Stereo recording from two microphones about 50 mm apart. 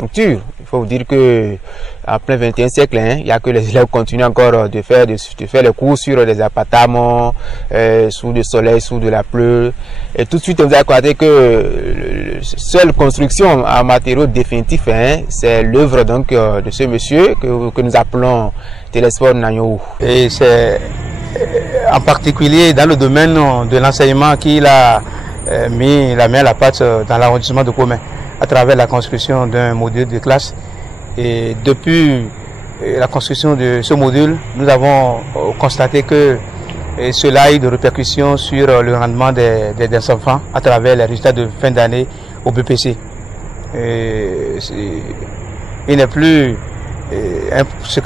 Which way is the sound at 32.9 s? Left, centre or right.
Centre.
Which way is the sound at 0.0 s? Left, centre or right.
Centre.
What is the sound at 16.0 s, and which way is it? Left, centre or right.
Speech, centre.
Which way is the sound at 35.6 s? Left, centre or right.
Centre.